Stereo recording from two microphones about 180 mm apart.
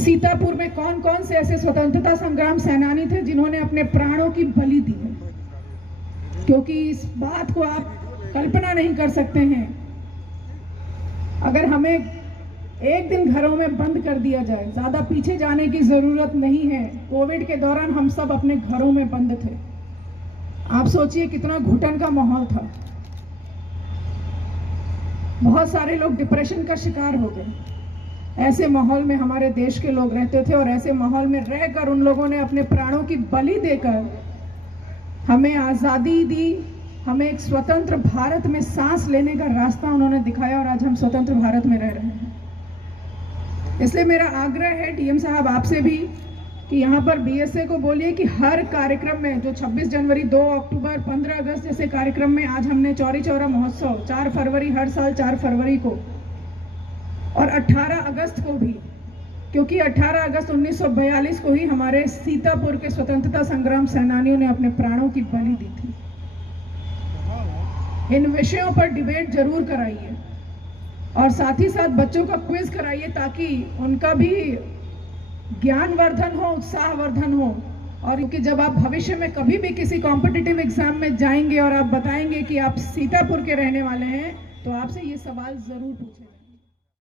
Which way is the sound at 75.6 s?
55° right (ahead or behind).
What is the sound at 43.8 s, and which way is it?
A woman's voice, 60° right (ahead or behind).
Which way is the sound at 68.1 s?
55° right (ahead or behind).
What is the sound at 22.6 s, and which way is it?
Speech, 40° right (ahead or behind).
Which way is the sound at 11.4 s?
50° right (ahead or behind).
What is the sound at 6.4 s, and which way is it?
A woman's voice, 60° right (ahead or behind).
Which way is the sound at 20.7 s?
50° right (ahead or behind).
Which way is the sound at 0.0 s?
50° right (ahead or behind).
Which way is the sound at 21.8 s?
50° right (ahead or behind).